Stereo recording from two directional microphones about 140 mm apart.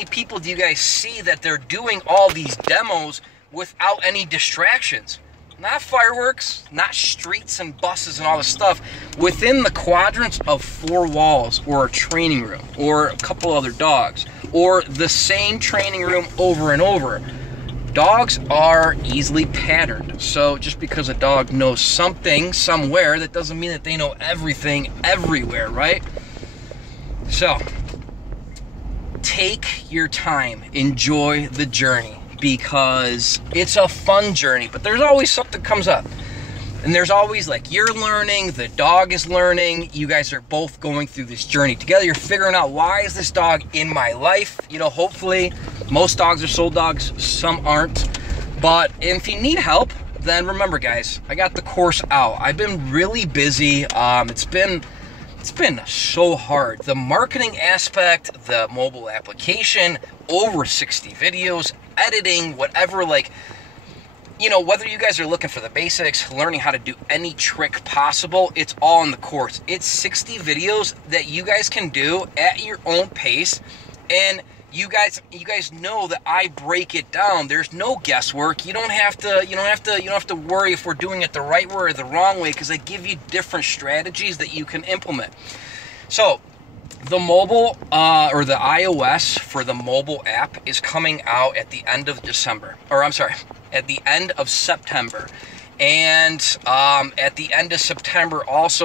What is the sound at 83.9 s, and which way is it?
Speech, 5° left (ahead or behind).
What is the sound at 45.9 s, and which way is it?
Speech, 10° left (ahead or behind).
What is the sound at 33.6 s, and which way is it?
Speech, 5° right (ahead or behind).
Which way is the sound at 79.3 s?
5° left (ahead or behind).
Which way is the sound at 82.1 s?
10° left (ahead or behind).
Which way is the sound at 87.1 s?
10° left (ahead or behind).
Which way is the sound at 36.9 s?
5° left (ahead or behind).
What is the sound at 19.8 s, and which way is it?
Speech, 10° left (ahead or behind).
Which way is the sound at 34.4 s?
5° left (ahead or behind).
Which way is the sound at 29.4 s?
5° left (ahead or behind).